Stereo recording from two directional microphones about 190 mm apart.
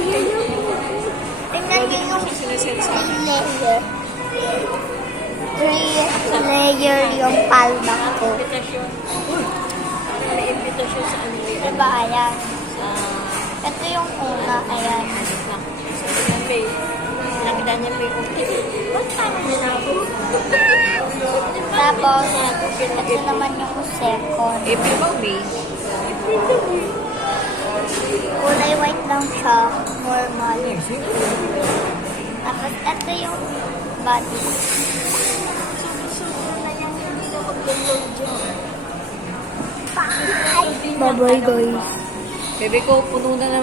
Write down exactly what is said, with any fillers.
Tingnan niyo yung layer. Three layer yung palma ko. Invitation. May invitation sa ano yun? Diba, ayan. Ito yung una, ayan. Nakita niya may okay. Tapos, ito naman yung second. Kulay white lang siya. Normal. Tapos, ito yung body. Bye-bye, guys. Bebe ko, puno na naman.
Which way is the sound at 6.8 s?
Centre (ahead or behind).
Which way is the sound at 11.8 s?
5° right (ahead or behind).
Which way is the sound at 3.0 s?
20° right (ahead or behind).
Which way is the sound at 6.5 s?
10° right (ahead or behind).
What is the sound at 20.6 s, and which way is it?
Music, 5° right (ahead or behind).